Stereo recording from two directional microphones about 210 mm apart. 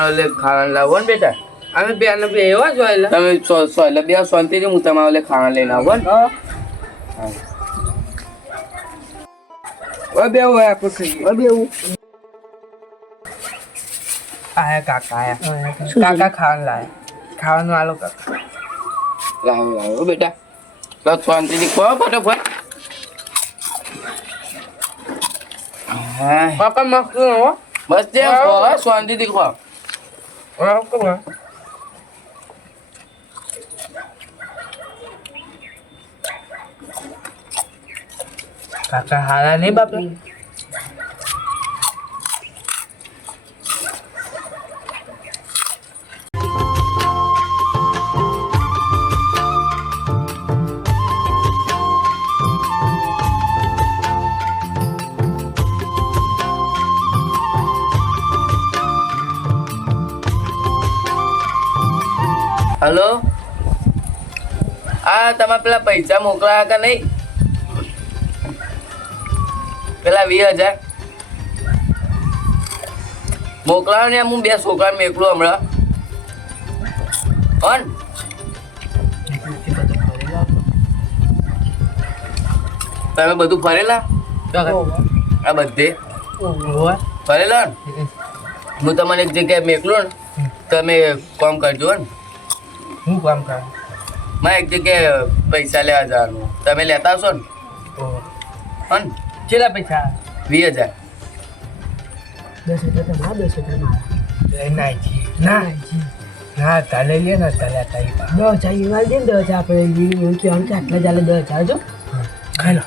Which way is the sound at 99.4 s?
5° left (ahead or behind).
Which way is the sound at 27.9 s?
15° right (ahead or behind).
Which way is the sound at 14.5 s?
10° left (ahead or behind).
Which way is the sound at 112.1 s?
10° left (ahead or behind).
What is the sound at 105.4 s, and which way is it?
Speech, centre (ahead or behind).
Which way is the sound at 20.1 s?
25° right (ahead or behind).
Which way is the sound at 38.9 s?
10° left (ahead or behind).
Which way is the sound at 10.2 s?
15° right (ahead or behind).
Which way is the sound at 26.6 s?
Centre (ahead or behind).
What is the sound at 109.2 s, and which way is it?
Speech, 20° left (ahead or behind).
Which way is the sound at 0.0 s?
10° right (ahead or behind).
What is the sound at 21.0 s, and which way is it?
Speech, centre (ahead or behind).